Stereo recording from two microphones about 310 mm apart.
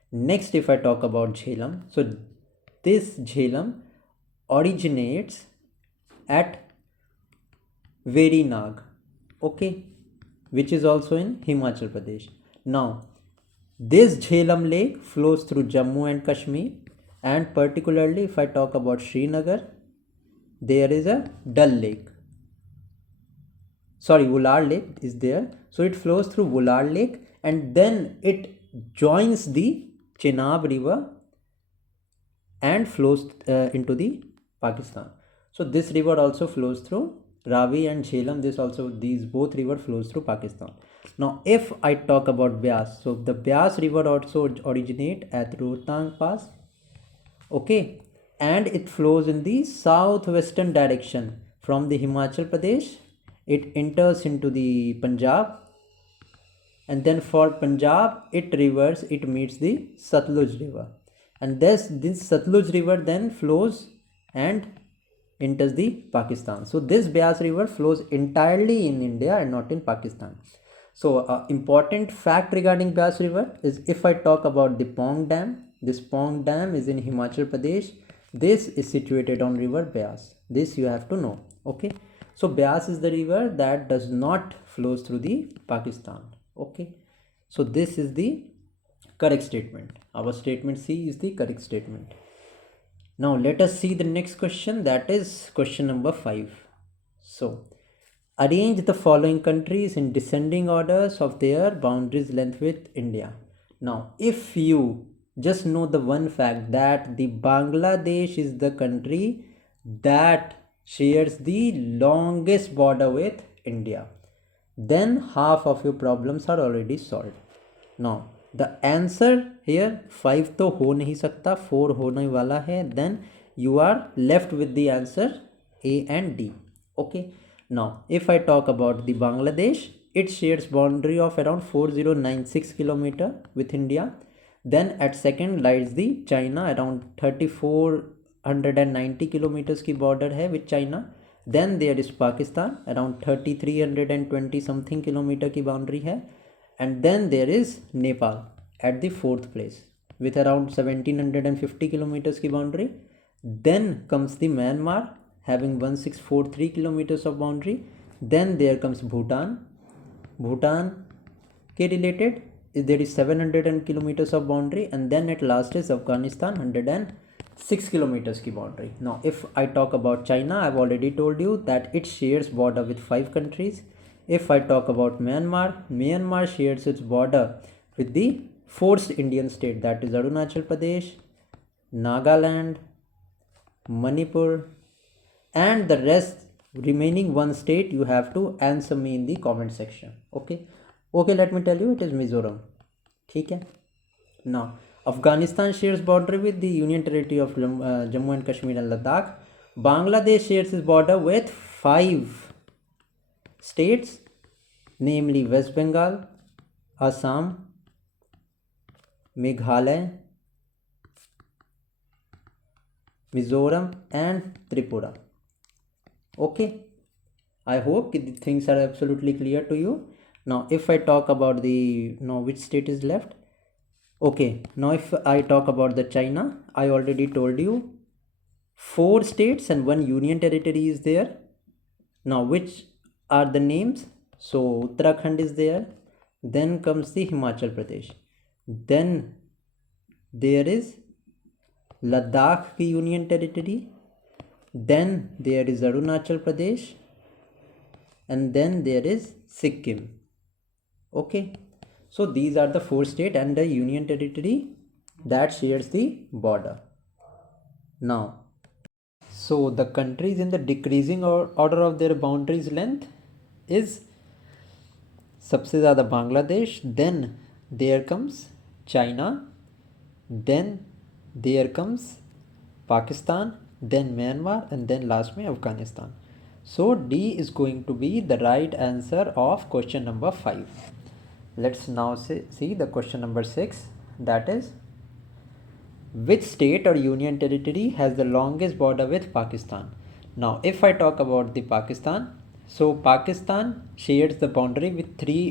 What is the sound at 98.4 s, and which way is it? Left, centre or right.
Speech, centre.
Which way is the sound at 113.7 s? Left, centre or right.
Centre.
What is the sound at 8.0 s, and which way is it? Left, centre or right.
Speech, left.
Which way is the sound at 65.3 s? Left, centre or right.
Left.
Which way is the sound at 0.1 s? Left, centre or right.
Centre.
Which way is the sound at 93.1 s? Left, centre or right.
Centre.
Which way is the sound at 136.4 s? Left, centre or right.
Left.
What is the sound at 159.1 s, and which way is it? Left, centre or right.
Speech, left.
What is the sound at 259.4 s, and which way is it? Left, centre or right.
Speech, centre.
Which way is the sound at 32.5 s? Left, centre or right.
Centre.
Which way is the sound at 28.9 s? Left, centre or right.
Centre.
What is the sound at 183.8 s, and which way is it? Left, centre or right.
Speech, centre.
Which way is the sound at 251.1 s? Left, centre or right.
Left.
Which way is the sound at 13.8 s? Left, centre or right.
Left.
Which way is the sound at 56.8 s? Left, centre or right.
Left.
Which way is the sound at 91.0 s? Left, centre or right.
Centre.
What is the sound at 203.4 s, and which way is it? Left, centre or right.
Speech, centre.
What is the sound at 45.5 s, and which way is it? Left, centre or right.
Speech, left.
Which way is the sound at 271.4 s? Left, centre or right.
Centre.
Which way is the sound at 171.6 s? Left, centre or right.
Centre.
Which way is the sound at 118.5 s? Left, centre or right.
Centre.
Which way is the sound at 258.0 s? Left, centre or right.
Centre.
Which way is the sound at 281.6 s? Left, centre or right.
Centre.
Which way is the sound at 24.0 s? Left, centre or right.
Left.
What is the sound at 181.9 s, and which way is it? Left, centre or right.
Speech, centre.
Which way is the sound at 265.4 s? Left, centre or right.
Centre.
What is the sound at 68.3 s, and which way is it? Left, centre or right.
Speech, centre.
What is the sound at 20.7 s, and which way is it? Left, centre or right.
Speech, left.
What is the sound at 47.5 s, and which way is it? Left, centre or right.
Speech, left.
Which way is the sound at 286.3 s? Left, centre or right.
Centre.